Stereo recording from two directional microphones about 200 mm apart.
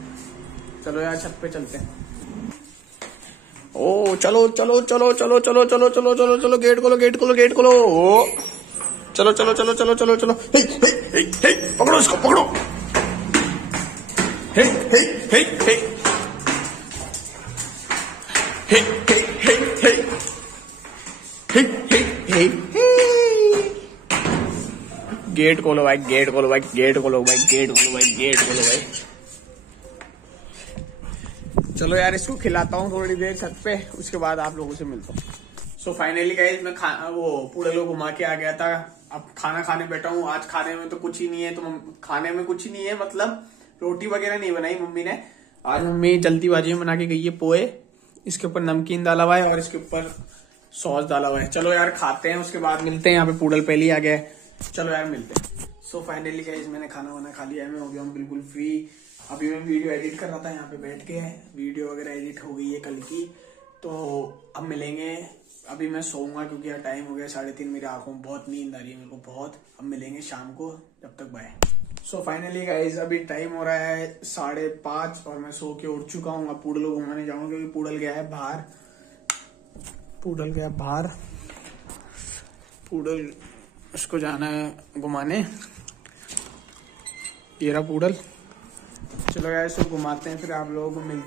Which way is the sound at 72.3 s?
10° left (ahead or behind).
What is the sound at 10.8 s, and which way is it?
Speech, 20° left (ahead or behind).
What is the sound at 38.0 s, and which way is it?
Speech, centre (ahead or behind).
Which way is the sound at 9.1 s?
Centre (ahead or behind).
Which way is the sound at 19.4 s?
10° left (ahead or behind).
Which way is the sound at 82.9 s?
Centre (ahead or behind).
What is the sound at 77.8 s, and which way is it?
Speech, centre (ahead or behind).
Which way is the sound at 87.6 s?
5° left (ahead or behind).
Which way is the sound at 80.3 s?
15° left (ahead or behind).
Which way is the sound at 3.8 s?
10° left (ahead or behind).